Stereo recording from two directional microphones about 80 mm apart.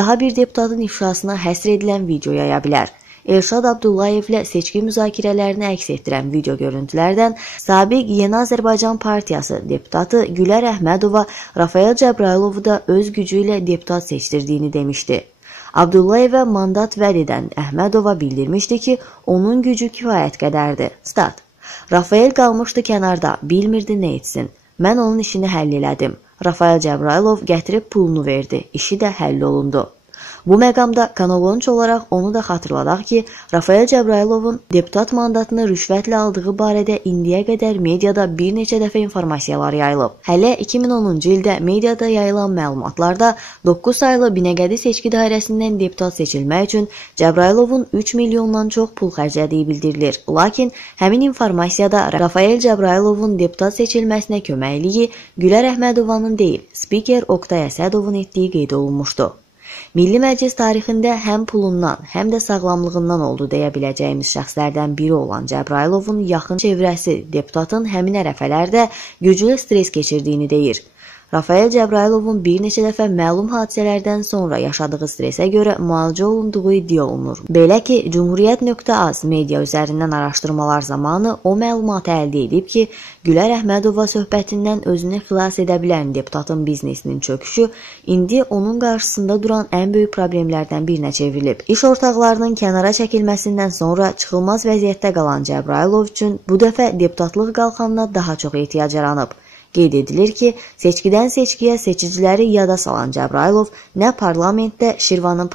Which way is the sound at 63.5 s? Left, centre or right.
Right.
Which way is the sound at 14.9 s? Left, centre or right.
Right.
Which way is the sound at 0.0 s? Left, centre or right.
Right.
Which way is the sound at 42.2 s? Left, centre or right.
Centre.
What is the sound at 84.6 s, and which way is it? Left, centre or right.
A woman's voice, right.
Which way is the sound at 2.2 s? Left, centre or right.
Right.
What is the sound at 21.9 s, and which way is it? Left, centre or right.
Speech, right.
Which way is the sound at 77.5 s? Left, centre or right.
Right.